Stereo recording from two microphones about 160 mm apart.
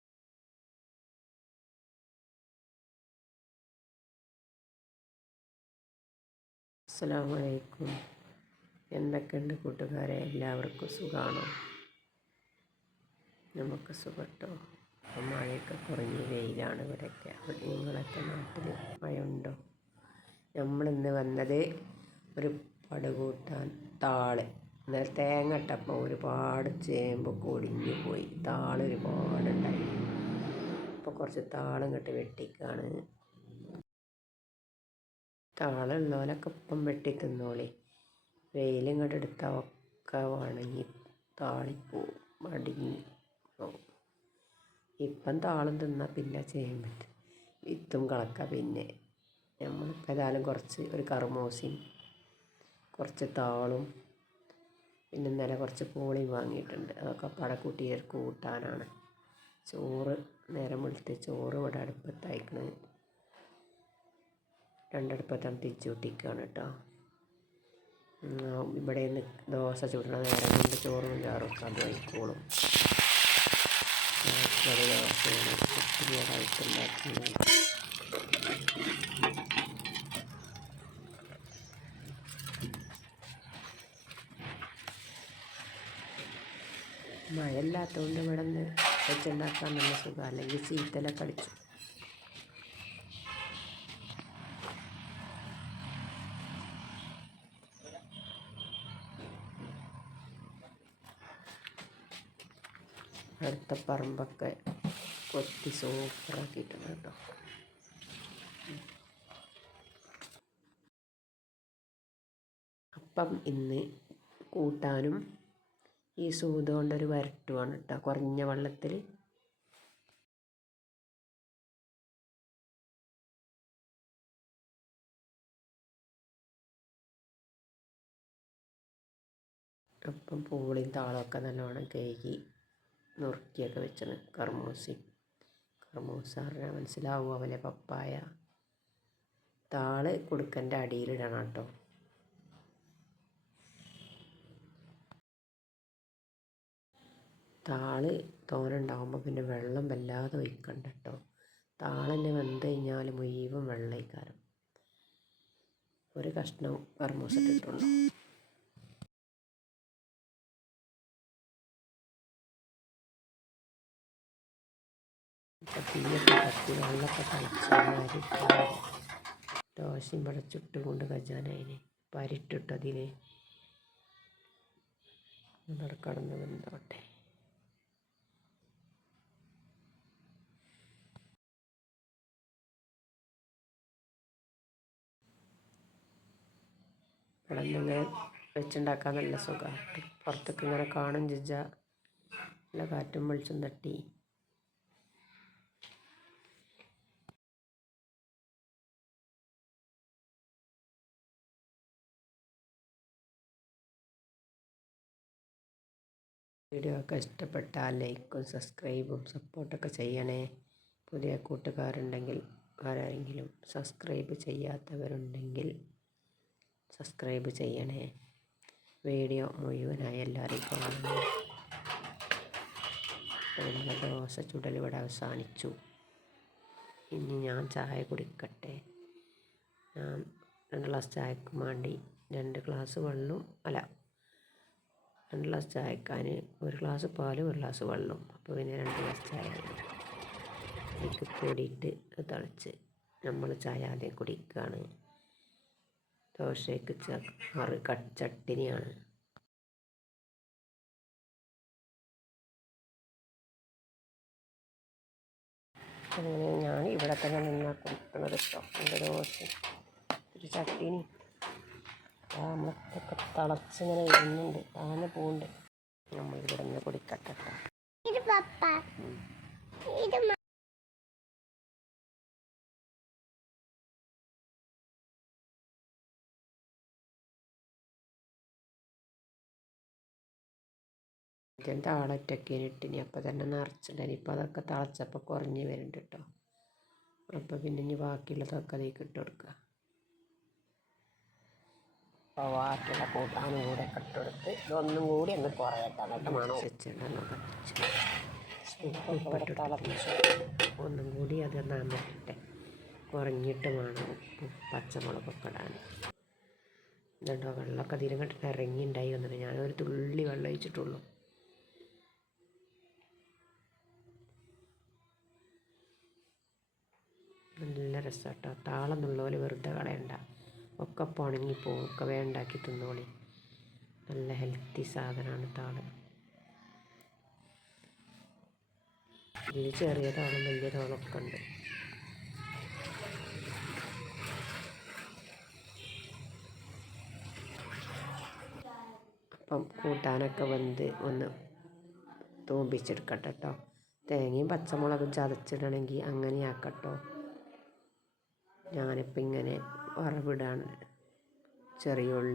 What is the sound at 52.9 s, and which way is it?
Speech, 20° left (ahead or behind).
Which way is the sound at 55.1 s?
20° left (ahead or behind).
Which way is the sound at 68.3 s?
20° left (ahead or behind).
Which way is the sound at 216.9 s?
20° left (ahead or behind).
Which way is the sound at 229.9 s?
10° left (ahead or behind).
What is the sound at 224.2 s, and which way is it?
Speech, 20° left (ahead or behind).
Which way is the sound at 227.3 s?
15° left (ahead or behind).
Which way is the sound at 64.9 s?
20° left (ahead or behind).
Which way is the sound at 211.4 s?
20° left (ahead or behind).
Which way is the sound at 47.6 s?
20° left (ahead or behind).